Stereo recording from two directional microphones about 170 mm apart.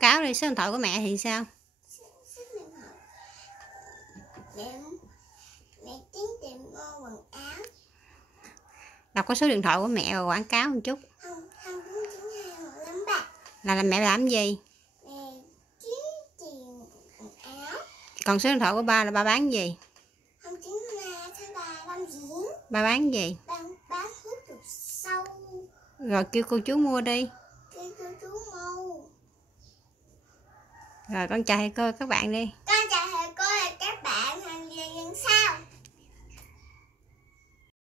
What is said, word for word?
Cáo đi, số điện thoại của mẹ thì sao? Mẹ, mẹ tính tìm mua quần áo. Đọc có số điện thoại của mẹ và quảng cáo một chút. Không, không, bốn chín hai một năm ba. Là, là mẹ làm gì? Mẹ kiếm tiền quần áo. Còn số điện thoại của ba là ba bán gì? Không chín hai ba làm gì? Ba bán gì? Bán, bán thuốc trừ sâu. Rồi kêu cô chú mua đi. Kêu cô chú mua. Rồi con chào thầy cô các bạn đi. Con chào thầy cô và các bạn.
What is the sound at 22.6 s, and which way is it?
A child's voice, 5° left (ahead or behind).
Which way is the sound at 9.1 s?
5° left (ahead or behind).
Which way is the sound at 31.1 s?
5° left (ahead or behind).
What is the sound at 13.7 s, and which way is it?
Speech, 5° left (ahead or behind).